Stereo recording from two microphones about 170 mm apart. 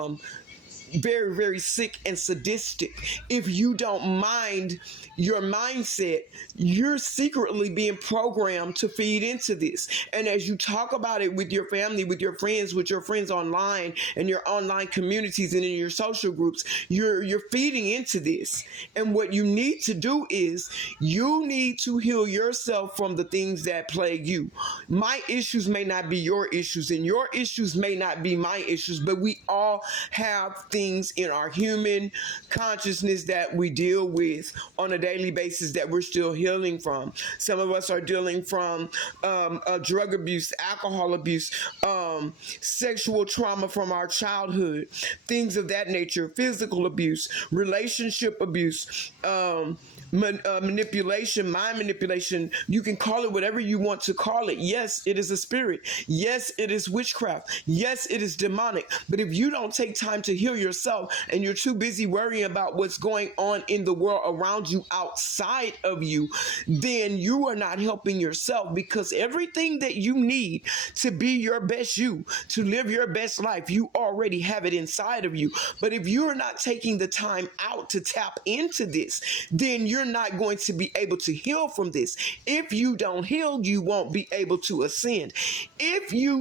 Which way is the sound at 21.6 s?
35° right (ahead or behind).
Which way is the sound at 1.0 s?
45° right (ahead or behind).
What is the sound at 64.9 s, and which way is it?
Speech, 40° right (ahead or behind).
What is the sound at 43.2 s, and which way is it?
A man's voice, 50° right (ahead or behind).